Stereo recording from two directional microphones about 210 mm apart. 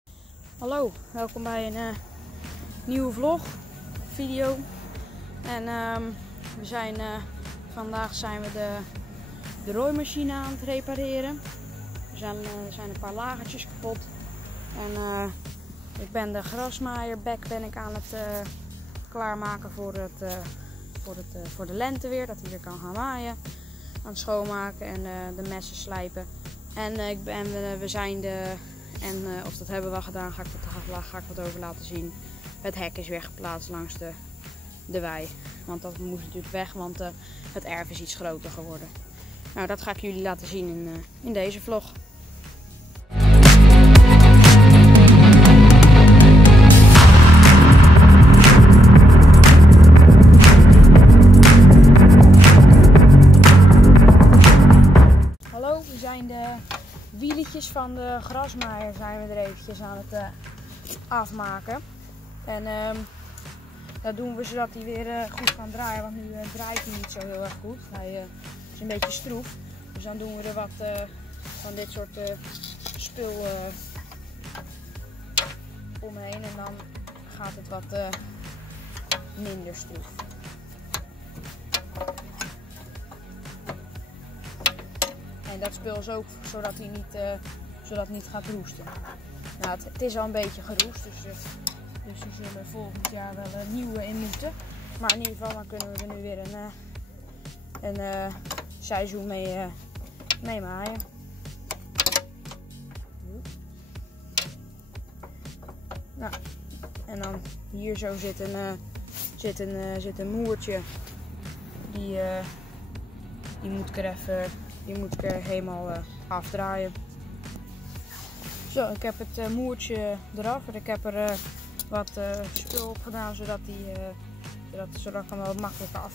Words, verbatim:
Hallo, welkom bij een uh, nieuwe vlog, video. En uh, we zijn, uh, vandaag zijn we de, de rooimachine aan het repareren. Er zijn, uh, er zijn een paar lagertjes kapot. En uh, ik ben de grasmaaierbek ben ik aan het uh, klaarmaken voor, het, uh, voor, het, uh, voor de lente weer. Dat hij weer kan gaan maaien. Aan het schoonmaken en uh, de messen slijpen. En uh, ik ben, uh, we zijn de... En uh, of dat hebben we gedaan, ga ik, wat, ga ik wat over laten zien. Het hek is weer geplaatst langs de, de wei. Want dat moest natuurlijk weg, want uh, het erf is iets groter geworden. Nou, dat ga ik jullie laten zien in, uh, in deze vlog. Hallo, we zijn de... wieltjes van de grasmaaier zijn we er eventjes aan het uh, afmaken. En uh, dat doen we zodat hij weer uh, goed kan draaien, want nu uh, draait hij niet zo heel erg goed. Hij uh, is een beetje stroef. Dus dan doen we er wat uh, van dit soort uh, spul uh, omheen en dan gaat het wat uh, minder stroef. En dat spul is ook zodat hij niet, uh, zodat hij niet gaat roesten. Nou, het, het is al een beetje geroest, dus, uh, dus we zullen volgend jaar wel een nieuwe in moeten. Maar in ieder geval dan kunnen we er nu weer een, uh, een uh, seizoen mee, uh, mee maaien. Nou, en dan hier zo zit een, uh, zit een, uh, zit een moertje. Die, uh, die moet ik er even... Die moet ik er helemaal uh, afdraaien. Zo, ik heb het uh, moertje eraf. Ik heb er uh, wat uh, spul op gedaan zodat, die, uh, zodat, zodat ik hem wat makkelijker af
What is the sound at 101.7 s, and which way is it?
Music, 15° left (ahead or behind).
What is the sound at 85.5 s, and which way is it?
Speech, 20° left (ahead or behind).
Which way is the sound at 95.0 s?
15° left (ahead or behind).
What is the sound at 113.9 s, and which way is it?
Speech, centre (ahead or behind).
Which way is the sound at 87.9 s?
25° left (ahead or behind).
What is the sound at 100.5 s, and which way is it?
Speech, 15° left (ahead or behind).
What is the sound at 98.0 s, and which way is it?
Speech, 15° left (ahead or behind).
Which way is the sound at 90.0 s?
15° left (ahead or behind).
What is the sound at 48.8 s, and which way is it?
Music, centre (ahead or behind).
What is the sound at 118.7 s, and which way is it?
Speech, 15° left (ahead or behind).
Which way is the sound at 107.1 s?
10° left (ahead or behind).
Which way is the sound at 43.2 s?
Centre (ahead or behind).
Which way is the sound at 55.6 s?
25° left (ahead or behind).